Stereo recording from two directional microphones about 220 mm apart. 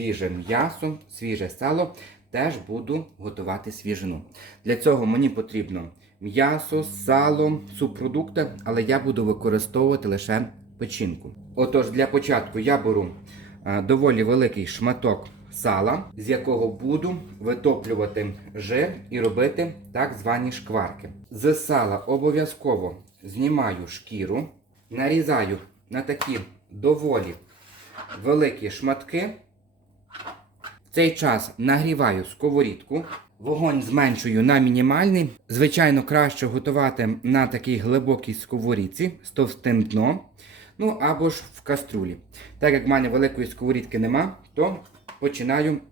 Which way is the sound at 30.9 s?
55° right (ahead or behind).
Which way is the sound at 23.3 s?
50° right (ahead or behind).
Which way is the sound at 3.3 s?
45° right (ahead or behind).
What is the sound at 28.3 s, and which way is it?
Speech, 50° right (ahead or behind).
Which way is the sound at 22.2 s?
50° right (ahead or behind).